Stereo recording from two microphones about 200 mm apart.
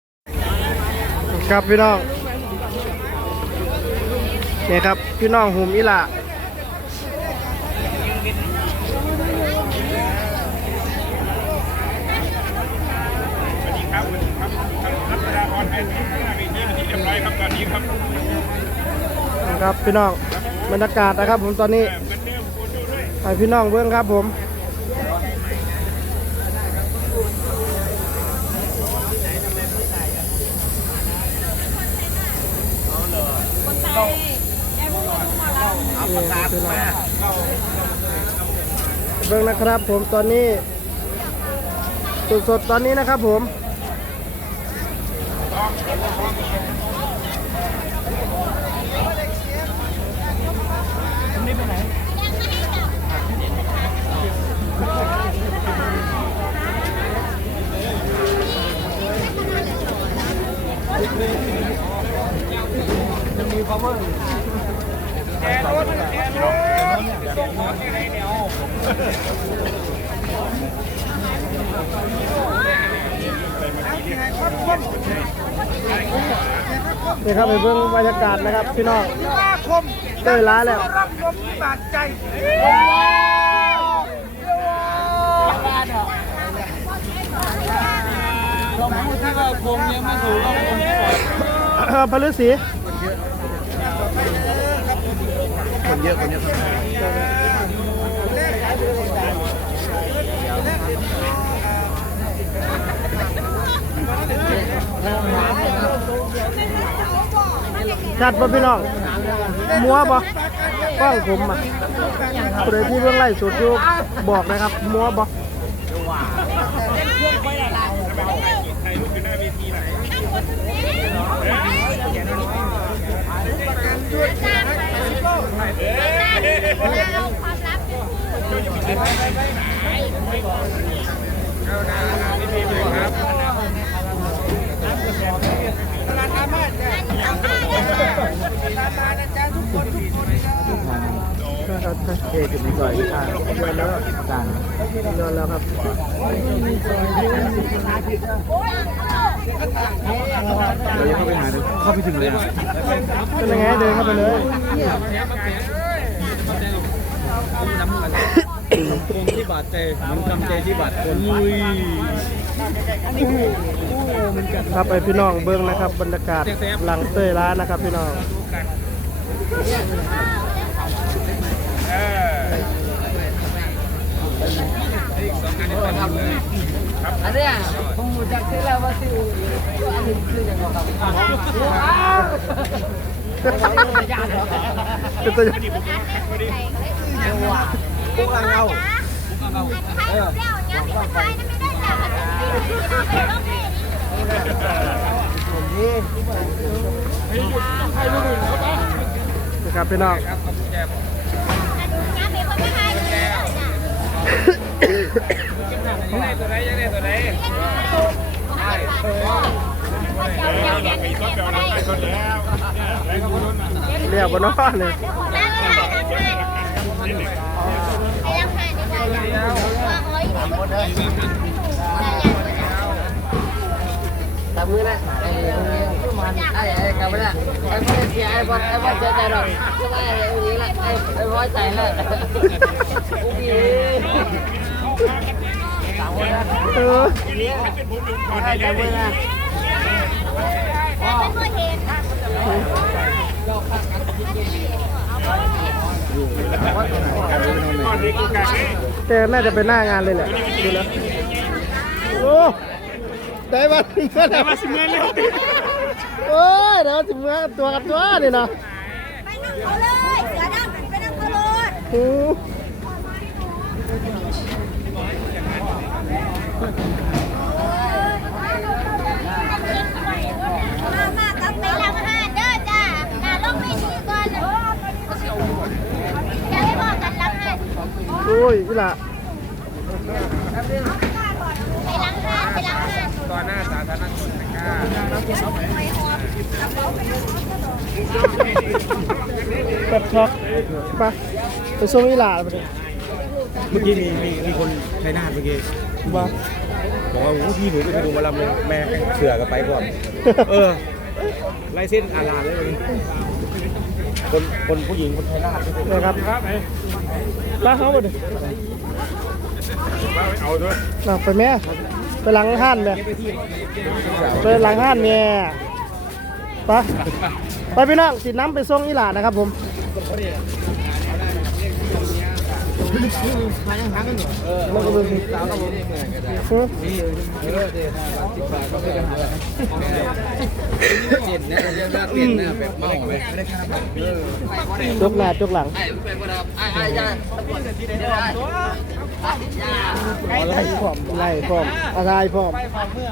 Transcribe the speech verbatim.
ครับพี่น้องนี่ครับพี่น้องหุ่มอีหล่าครับพี่น้องบรรยากาศนะครับผมตอนนี้ให้พี่น้องเบื้องครับผมเบื้องนะครับผมตอนนี้สดๆตอนนี้นะครับผมมีความว่าแกรถแกรถส่งของยังไงเนี่ยนี่ครับไปเบิ่งบรรยากาศนะครับพี่น้องเต้ยล้าแล้วรับลมบาดใจลมพูดถ้าคงยังไม่ถูกต้องพระฤาษีคนเยอะคนเยอะชัดป่ะพี่น้องมัวป่ะกล้องผมอ่ะคนที่เบื้องไล่สุดอยู่บอกนะครับมัวป่ะเอกมีซอยอ่าเดินแล้วจานเดินแล้วครับเรายังเข้าไปหาดูเข้าไปถึงเลยอ่ะเป็นยังไงเดินเข้าไปเลยตรงที่บาดเจ็บมันทำเจ็บที่บาดคนครับไปพี่น้องเบิ้งนะครับบรรยากาศหลังเตยร้านนะครับพี่น้องอันนี้ผมรู้จักที่แล้วว่าซิวอันนี้คืออย่างไรครับเป็นตัวอย่างเหรอเป็นตัวอย่างพวกเรา นะครับพี่น้องเรียกว่าน้องเลยทำมือนะไอ้มันไอ้ไอ้กับมันละไอ้ไม่เสียไอ้บอลไอ้บอลเสียใจหรอกทำไมไอ้อุ้ยละไอ้ไอ้บอลใจละอุ้ยสามคนนะเออไอ้กับมันนะแต่น่าจะเป็นหน้างานเลยแหละดูแล้วโอ้ได้มาถึงก็ได้มาสิเมื่อเร็วโอ้ยเดี๋ยวสิเมื่อตัวกับตัวนี่เนาะไปนั่งเขาเลยเสือดำไปนั่งเขาเลยโอ้มามากับไปทำอาหารเด้อจ้าหน้าลงเมนูก่อนจะให้บอกกันรับเลยโอ้ยนี่แหละไปล้างห้าไปล้างห้าตอนหน้าสาธารณชนนะครับแบบช็อกไปไปส่งอีหลาไปเลยเมื่อกี้มีมีมีคนใช้หน้าเมื่อกี้ว่าบอกว่าพี่หนูไปดูมาลำเลยแม่เสือกับไปก่อนเออไล่เส้นอาลาเลยคนคนผู้หญิงคนใช้หน้านะครับครับไอ้ล้างเขาไปเลยเอาด้วยไปแม่ไปล้างห้านแม่ไปล้างห้านแม่ไปไปพี่น้องสีน้ำไปส่งอีหลานะครับผมมายังหากันอยู่เออเราก็เป็นสาวกับผมนี่เออเออเดี๋ยวสิบบาทก็ไม่กันหาเด่นนะเรื่องเด่นนะแบบเมาไม่ได้ค่าบัตรจกหน้าจกหลังไอ้เป็นคนไอ้ไอ้ย่าตำรวจที่ได้ได้ไล่พร้อมไล่พร้อมอะไรพร้อม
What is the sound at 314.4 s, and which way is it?
Speech, 15° right (ahead or behind).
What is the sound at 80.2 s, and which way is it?
Speech, 5° left (ahead or behind).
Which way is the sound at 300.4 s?
60° left (ahead or behind).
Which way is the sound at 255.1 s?
15° left (ahead or behind).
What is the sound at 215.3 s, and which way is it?
Hubbub, 5° left (ahead or behind).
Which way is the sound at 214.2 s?
5° left (ahead or behind).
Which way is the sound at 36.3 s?
5° right (ahead or behind).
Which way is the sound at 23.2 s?
10° right (ahead or behind).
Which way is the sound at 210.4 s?
10° left (ahead or behind).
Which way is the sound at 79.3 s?
20° right (ahead or behind).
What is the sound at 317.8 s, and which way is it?
Speech, 10° right (ahead or behind).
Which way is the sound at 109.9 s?
10° left (ahead or behind).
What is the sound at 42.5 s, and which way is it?
Speech, 10° left (ahead or behind).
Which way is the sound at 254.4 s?
15° left (ahead or behind).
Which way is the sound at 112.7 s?
20° left (ahead or behind).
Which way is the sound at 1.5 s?
10° left (ahead or behind).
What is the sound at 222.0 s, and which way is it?
Music, centre (ahead or behind).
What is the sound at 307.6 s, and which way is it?
Speech, 65° right (ahead or behind).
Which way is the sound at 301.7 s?
60° left (ahead or behind).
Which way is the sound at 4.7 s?
5° left (ahead or behind).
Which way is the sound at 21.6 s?
10° right (ahead or behind).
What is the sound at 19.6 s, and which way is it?
Speech, centre (ahead or behind).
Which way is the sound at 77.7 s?
20° left (ahead or behind).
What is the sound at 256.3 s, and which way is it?
Speech, 25° left (ahead or behind).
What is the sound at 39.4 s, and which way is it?
Speech, 10° left (ahead or behind).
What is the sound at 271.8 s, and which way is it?
Vehicle, 5° right (ahead or behind).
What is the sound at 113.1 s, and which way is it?
Speech, 10° left (ahead or behind).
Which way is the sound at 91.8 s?
5° right (ahead or behind).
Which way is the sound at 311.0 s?
25° right (ahead or behind).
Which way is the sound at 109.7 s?
25° left (ahead or behind).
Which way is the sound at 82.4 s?
5° left (ahead or behind).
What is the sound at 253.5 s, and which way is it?
Speech, 40° left (ahead or behind).